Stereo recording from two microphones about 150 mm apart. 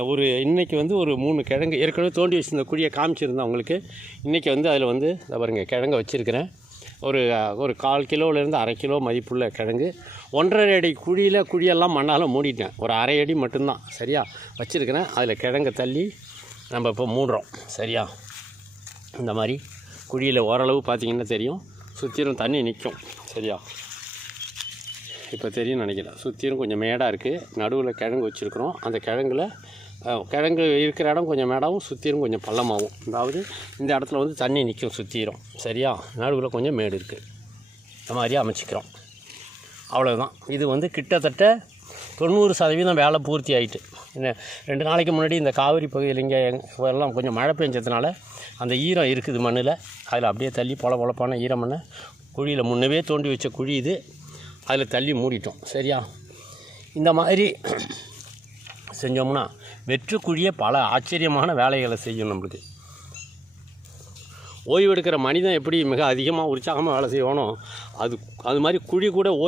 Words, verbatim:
ஒரு இன்றைக்கி வந்து ஒரு மூணு கிழங்கு ஏற்கனவே தோண்டி வச்சுருந்த குழியை காமிச்சிருந்தேன் உங்களுக்கு. இன்றைக்கி வந்து அதில் வந்து இதை பாருங்கள் கிழங்கை வச்சுருக்கிறேன். ஒரு ஒரு கால் கிலோவிலேருந்து அரை கிலோ மதிப்புள்ள கிழங்கு. ஒன்றரை அடி குழியில் குழியெல்லாம் மண்ணால் மூடிட்டேன். ஒரு அரை அடி மட்டும்தான் சரியா வச்சுருக்கிறேன். அதில் கிழங்கை தள்ளி நம்ம இப்போ மூடுறோம் சரியா. இந்த மாதிரி குழியில் ஓரளவு பார்த்திங்கன்னா தெரியும், சுற்றிலும் தண்ணி நிற்கும் சரியா. இப்போ தெரியும் நினைக்கிறேன். சுற்றிலும் கொஞ்சம் மேடாக இருக்குது. நடுவில் கிழங்கு வச்சுருக்குறோம். அந்த கிழங்குல கிழங்கு இருக்கிற இடம் கொஞ்சம் மேடாகவும் சுற்றிலும் கொஞ்சம் பள்ளமாகவும், அதாவது இந்த இடத்துல வந்து தண்ணி நிற்கும் சுற்றிடும் சரியா. நடுவில் கொஞ்சம் மேடு இருக்குது. இந்த மாதிரி அமைச்சிக்கிறோம். அவ்வளோதான். இது வந்து கிட்டத்தட்ட தொண்ணூறு சதவீதம் வேலை பூர்த்தி ஆகிட்டு. என்ன ரெண்டு நாளைக்கு முன்னாடி இந்த காவிரி பகுதியில் இங்கே எல்லாம் கொஞ்சம் மழை பெஞ்சதுனால அந்த ஈரம் இருக்குது மண்ணில். அதில் அப்படியே தள்ளி பொல பொழப்பான ஈரம் மண்ணை குழியில் முன்னவே தோண்டி வச்ச குழி இது, அதில் தள்ளி மூடிட்டோம் சரியா. இந்த மாதிரி செஞ்சோம்னா வெற்றுக்குழியே பல ஆச்சரியமான வேலைகளை செய்யும். நம்மளுக்கு ஓய்வெடுக்கிற மனிதன் எப்படி மிக அதிகமாக உற்சாகமாக வேலை செய்வானோ அது அது மாதிரி குழி கூட ஓய்வு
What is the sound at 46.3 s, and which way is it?
Speech, 15° right (ahead or behind).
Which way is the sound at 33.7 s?
Centre (ahead or behind).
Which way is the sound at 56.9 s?
20° right (ahead or behind).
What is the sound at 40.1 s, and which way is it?
Speech, 20° right (ahead or behind).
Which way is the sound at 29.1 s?
5° left (ahead or behind).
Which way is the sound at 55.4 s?
35° right (ahead or behind).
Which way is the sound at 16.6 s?
Centre (ahead or behind).